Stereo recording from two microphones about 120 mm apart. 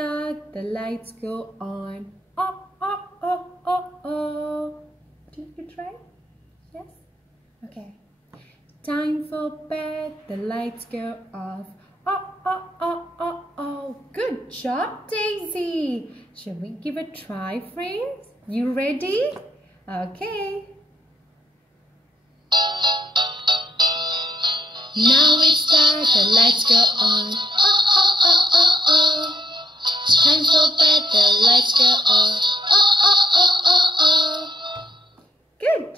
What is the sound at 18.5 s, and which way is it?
A woman's voice, 10° left (ahead or behind).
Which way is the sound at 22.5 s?
40° right (ahead or behind).